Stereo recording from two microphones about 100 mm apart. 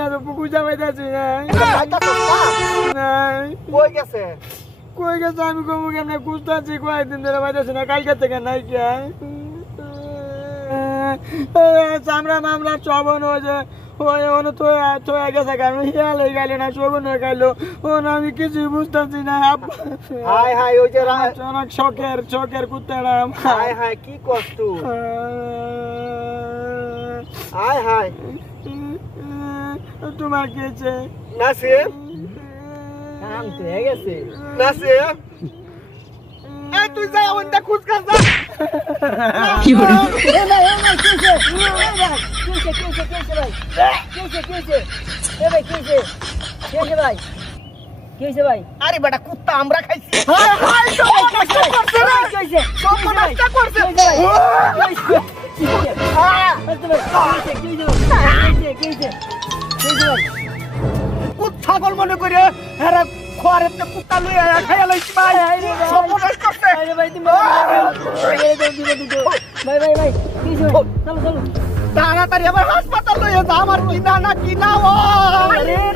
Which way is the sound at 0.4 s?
15° right (ahead or behind).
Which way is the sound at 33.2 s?
20° left (ahead or behind).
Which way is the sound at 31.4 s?
20° left (ahead or behind).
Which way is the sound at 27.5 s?
20° left (ahead or behind).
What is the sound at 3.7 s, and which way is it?
Speech, 25° left (ahead or behind).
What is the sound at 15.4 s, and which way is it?
Speech, 10° right (ahead or behind).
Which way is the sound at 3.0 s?
15° right (ahead or behind).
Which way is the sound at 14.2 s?
45° left (ahead or behind).